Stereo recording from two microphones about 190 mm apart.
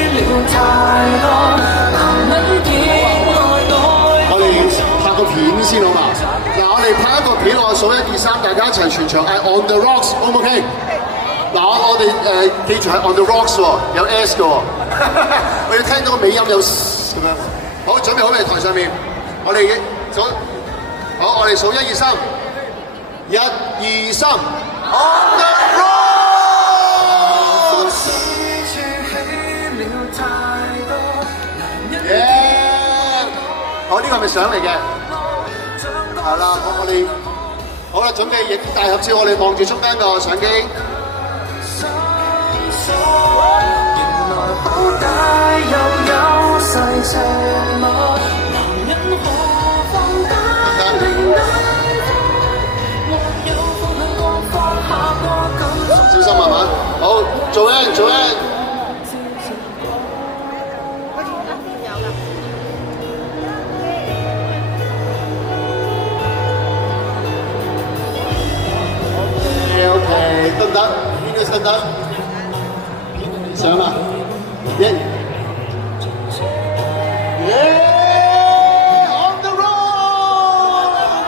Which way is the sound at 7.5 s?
70° right (ahead or behind).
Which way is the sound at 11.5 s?
30° right (ahead or behind).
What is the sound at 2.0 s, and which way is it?
Music, 25° right (ahead or behind).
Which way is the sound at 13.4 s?
5° left (ahead or behind).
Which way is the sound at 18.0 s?
60° left (ahead or behind).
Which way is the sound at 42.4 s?
50° left (ahead or behind).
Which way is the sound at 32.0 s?
45° right (ahead or behind).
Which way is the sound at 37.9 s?
40° left (ahead or behind).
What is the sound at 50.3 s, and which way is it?
Music, 70° right (ahead or behind).